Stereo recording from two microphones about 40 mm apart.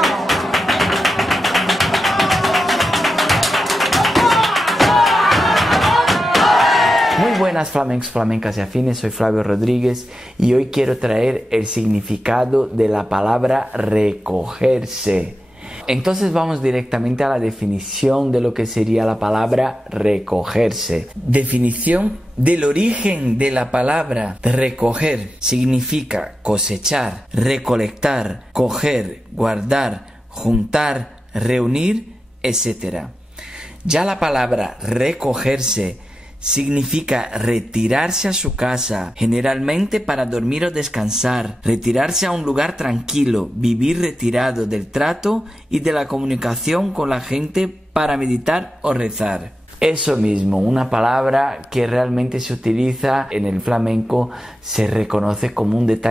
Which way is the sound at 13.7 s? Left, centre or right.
Right.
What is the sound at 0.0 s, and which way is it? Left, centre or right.
Music, centre.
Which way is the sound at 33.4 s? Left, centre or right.
Centre.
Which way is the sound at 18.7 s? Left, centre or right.
Centre.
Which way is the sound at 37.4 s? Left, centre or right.
Centre.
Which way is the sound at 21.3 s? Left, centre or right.
Right.